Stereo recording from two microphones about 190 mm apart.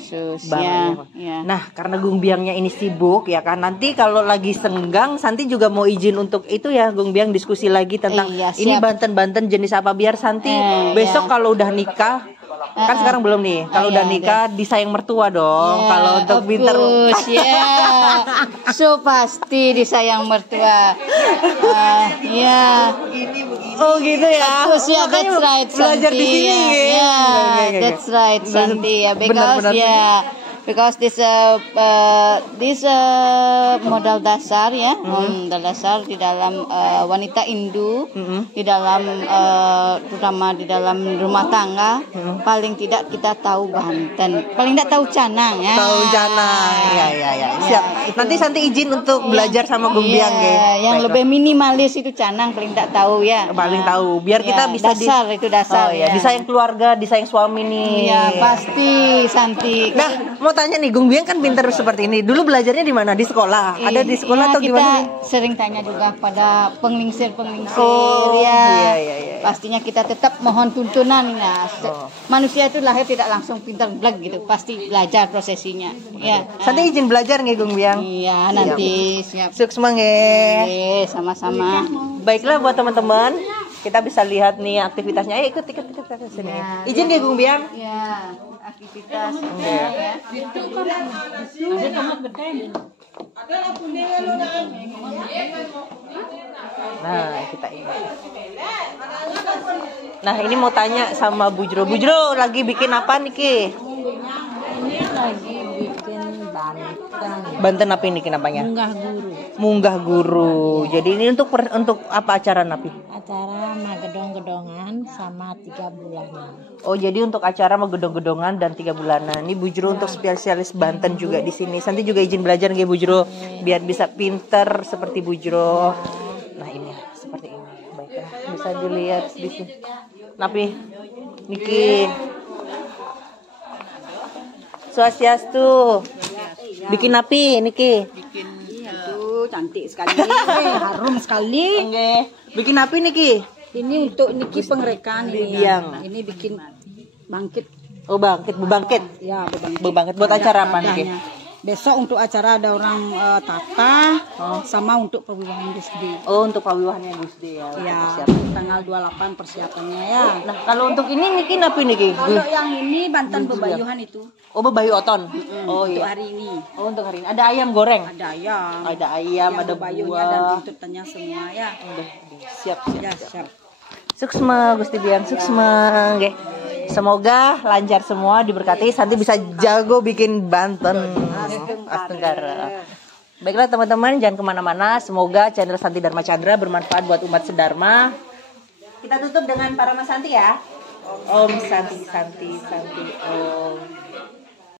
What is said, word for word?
Ya, ya. Nah, karena Gung Biangnya ini sibuk ya kan. Nanti kalau lagi senggang, Santi juga mau izin untuk itu ya, Gung Biang diskusi lagi tentang eh, iya, ini Banten-Banten jenis apa, biar Santi eh, besok ya. Kalau udah nikah, kan uh, sekarang belum nih. Kalau uh, udah iya, nikah iya. disayang mertua dong. Yeah, kalau untuk pinter ya. So pasti disayang mertua. Uh, ya. Oh gitu ya. Of course, yeah, that's right. Belajar di sini. Yeah, yeah, okay, that's okay. right, Santi. Yeah, because benar, benar. yeah, because this uh, uh, this uh, modal dasar ya, mm-hmm. modal dasar di dalam uh, wanita Hindu, mm-hmm. di dalam uh, terutama di dalam rumah tangga, mm-hmm. paling tidak kita tahu Banten, paling tidak tahu Canang ya. Tahu Canang, ya ya ya. Siap. Ya, nanti Santi izin untuk belajar sama Gung Biang ya. Yang baik, lebih minimalis itu Canang, paling tidak tahu ya. Paling nah, tahu, biar ya, kita bisa dasar di, itu dasar. Oh, ya. Ya. Disayang keluarga, disayang suami nih. Ya pasti Santi. Nah, mau tanya nih, Gung Biang kan pintar seperti ini. Dulu belajarnya di mana? Di sekolah? Eh, Ada di sekolah ya, atau gimana? Kita sering tanya juga pada penglingsir-penglingsir. Oh, ya. Iya, iya, iya. Pastinya kita tetap mohon tuntunan. Nah, oh. Manusia itu lahir tidak langsung pintar blag gitu. Pasti belajar prosesinya. Ya. Santi izin belajar nih Gung Biang. Iya, nanti siap. Sukses semangat. Oke, sama-sama. Baiklah buat teman-teman, kita bisa lihat nih aktivitasnya. Ayo ikut ikut ikut ke sini. Ya, izin ya Gung Biang. Iya. Aktivitas ya. Nah, kita ini. Nah, ini mau tanya sama Bujro. Bujro lagi bikin apa nih, Ki? Ini lagi bikin Banten. Banten apa ini kenapanya? Munggah guru. Munggah guru. Jadi ini untuk per, untuk apa acara Napi? Acara magedong-gedongan sama tiga bulanan. Oh, jadi untuk acara magedong-gedongan dan tiga bulanan. Ini Bujro ya. Untuk spesialis Banten juga di sini. Santi juga izin belajar nggih Bujro, ya. Biar bisa pinter seperti Bujro. Ya. Nah, ini seperti ini. Baiklah, bisa dilihat di sini. Napi, Niki. Swastiastu. Bikin api Niki. Bikin itu cantik sekali, harum sekali. Oke. Bikin api Niki. Ini untuk Niki pengrekan ini. Yang. Ini bikin bangkit. Oh, bangkit, bebangkit. Ya, bebangkit. Bebangkit buat acara apa Niki? Besok untuk acara ada orang uh, tata, oh. sama untuk perwiwahan Gusdi. Oh, untuk perwiwahannya Gusdi ya. Ya, tanggal dua puluh delapan persiapannya ya. Nah, kalau untuk ini Niki apa Niki? Kalau yang ini Banten bebayuhan itu. Oh, bebayu oton. Mm-hmm. Oh, untuk iya. hari ini. Oh, untuk hari ini. Ada ayam goreng? Ada ayam. Ada ayam, ada buah dan tuntutannya semua ya. Udah, siap, siap, ya, siap. Suksma Gusti Biang, suksma nggih. Semoga lancar semua, diberkati. Santi bisa jago bikin Banten Astenggara. Baiklah teman-teman, jangan kemana-mana. Semoga channel Santi Dharma Chandra bermanfaat buat umat sedharma. Kita tutup dengan Parama Santi ya. Om Santi Santi Santi Om.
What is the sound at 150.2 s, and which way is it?
A woman's voice, 15° right (ahead or behind).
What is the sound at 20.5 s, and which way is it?
Speech, 40° right (ahead or behind).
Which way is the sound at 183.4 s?
20° left (ahead or behind).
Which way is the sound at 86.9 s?
30° left (ahead or behind).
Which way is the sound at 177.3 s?
30° left (ahead or behind).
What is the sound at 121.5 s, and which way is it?
Speech, 20° left (ahead or behind).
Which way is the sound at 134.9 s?
10° left (ahead or behind).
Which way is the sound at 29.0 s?
20° right (ahead or behind).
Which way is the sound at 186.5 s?
55° left (ahead or behind).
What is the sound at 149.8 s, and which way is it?
A woman's voice, 30° right (ahead or behind).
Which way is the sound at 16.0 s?
30° right (ahead or behind).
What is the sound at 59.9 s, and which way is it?
Speech, 5° left (ahead or behind).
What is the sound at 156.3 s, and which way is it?
Speech, 10° left (ahead or behind).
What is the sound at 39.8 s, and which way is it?
Speech, 25° right (ahead or behind).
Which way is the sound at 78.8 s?
35° right (ahead or behind).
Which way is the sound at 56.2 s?
5° left (ahead or behind).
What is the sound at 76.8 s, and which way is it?
A woman's voice, 15° left (ahead or behind).